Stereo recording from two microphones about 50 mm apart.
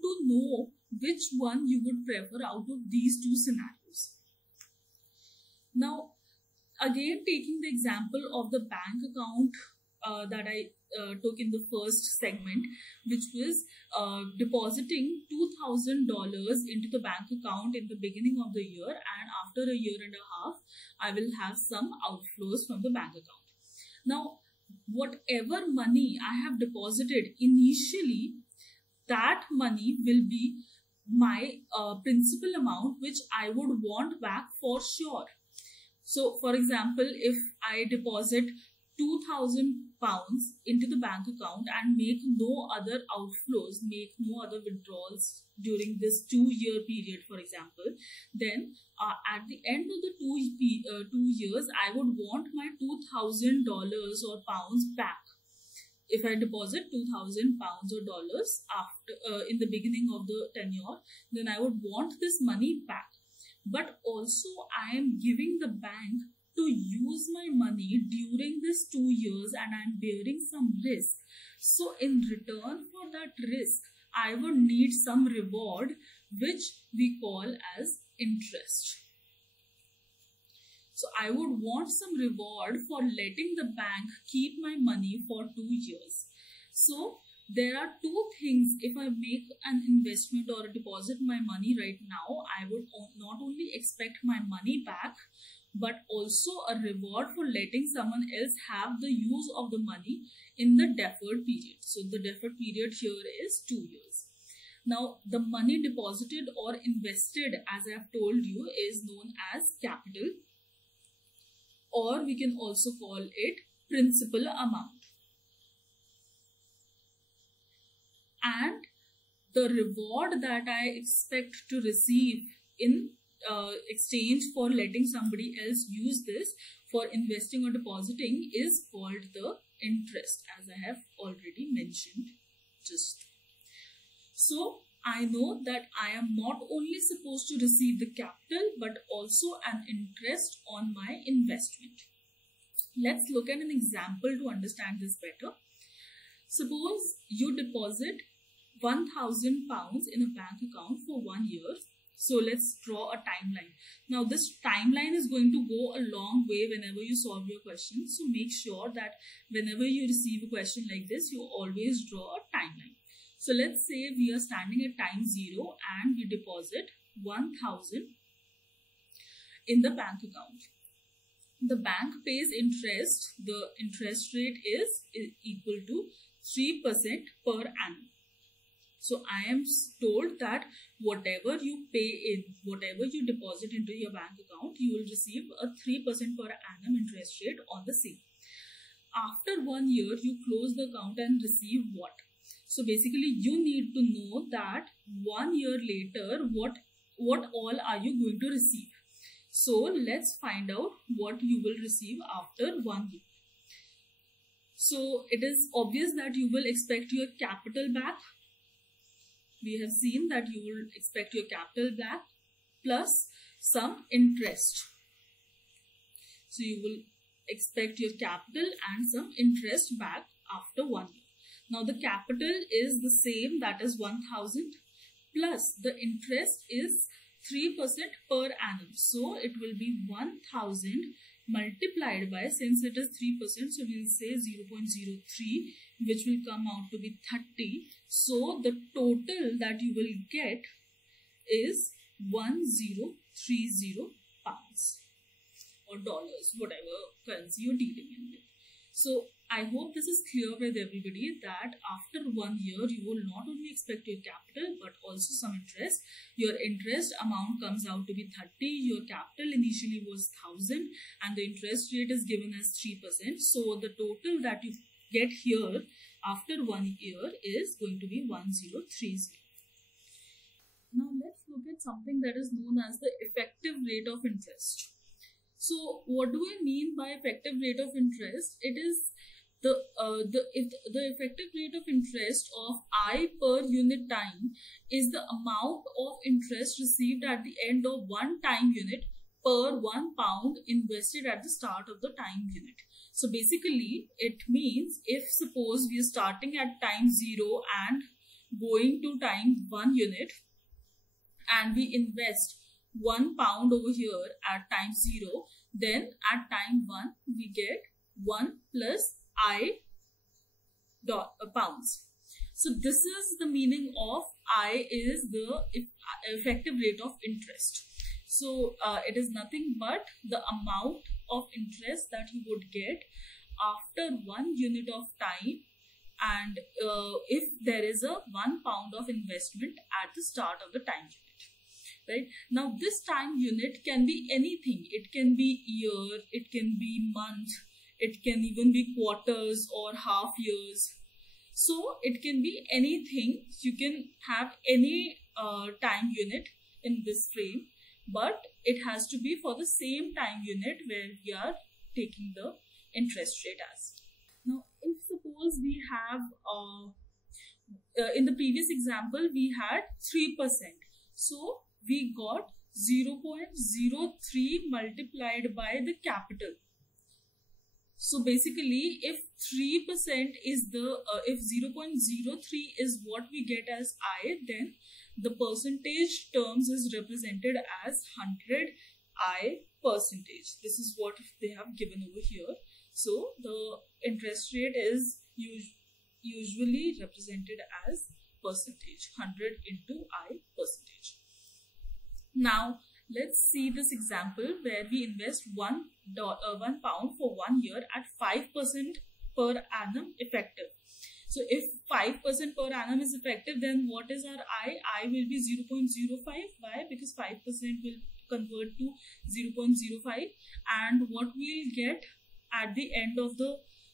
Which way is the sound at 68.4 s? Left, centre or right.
Centre.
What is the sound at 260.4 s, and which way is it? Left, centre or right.
A woman's voice, right.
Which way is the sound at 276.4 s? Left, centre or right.
Centre.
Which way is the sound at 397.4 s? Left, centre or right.
Centre.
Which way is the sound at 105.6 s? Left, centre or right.
Centre.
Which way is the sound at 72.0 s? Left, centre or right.
Right.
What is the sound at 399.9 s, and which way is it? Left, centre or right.
Speech, right.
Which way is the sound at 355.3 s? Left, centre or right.
Centre.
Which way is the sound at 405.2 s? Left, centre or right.
Right.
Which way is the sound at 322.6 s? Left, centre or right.
Centre.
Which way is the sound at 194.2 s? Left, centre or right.
Centre.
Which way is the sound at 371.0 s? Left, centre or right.
Centre.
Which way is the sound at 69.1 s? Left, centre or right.
Centre.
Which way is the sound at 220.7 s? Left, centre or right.
Centre.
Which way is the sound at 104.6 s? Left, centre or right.
Centre.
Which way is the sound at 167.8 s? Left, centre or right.
Centre.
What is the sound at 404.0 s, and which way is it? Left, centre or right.
Speech, centre.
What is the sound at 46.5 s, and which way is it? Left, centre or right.
Speech, centre.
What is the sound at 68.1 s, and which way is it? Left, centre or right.
Speech, right.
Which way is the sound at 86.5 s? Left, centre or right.
Right.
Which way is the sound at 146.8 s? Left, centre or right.
Centre.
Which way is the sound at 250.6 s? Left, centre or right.
Centre.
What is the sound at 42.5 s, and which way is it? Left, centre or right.
Speech, centre.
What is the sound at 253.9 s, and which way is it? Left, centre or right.
A woman's voice, centre.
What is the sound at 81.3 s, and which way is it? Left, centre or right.
Speech, right.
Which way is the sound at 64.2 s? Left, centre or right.
Centre.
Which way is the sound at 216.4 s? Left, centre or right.
Centre.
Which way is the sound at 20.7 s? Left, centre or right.
Centre.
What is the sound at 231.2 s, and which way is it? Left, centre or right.
Speech, right.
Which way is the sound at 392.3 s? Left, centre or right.
Centre.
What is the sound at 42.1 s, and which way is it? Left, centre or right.
Speech, right.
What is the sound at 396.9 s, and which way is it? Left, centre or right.
Speech, right.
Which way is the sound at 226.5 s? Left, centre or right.
Centre.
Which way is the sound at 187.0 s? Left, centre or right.
Centre.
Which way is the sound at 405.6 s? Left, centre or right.
Centre.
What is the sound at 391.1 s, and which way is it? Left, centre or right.
Insect, centre.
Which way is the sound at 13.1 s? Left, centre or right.
Centre.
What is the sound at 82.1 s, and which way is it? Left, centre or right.
A woman's voice, centre.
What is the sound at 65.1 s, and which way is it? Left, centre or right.
Speech, centre.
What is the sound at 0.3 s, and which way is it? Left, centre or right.
A child's voice, centre.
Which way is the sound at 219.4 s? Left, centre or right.
Right.